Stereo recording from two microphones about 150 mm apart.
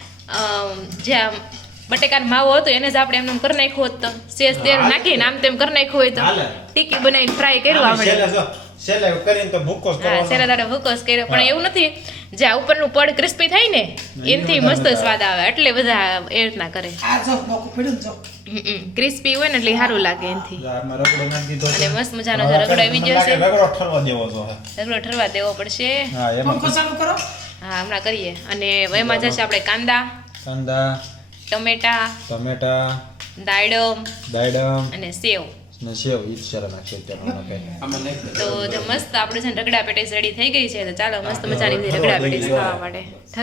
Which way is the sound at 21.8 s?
Centre (ahead or behind).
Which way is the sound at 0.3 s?
Centre (ahead or behind).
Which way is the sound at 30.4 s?
25° left (ahead or behind).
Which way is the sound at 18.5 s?
10° right (ahead or behind).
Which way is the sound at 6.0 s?
20° right (ahead or behind).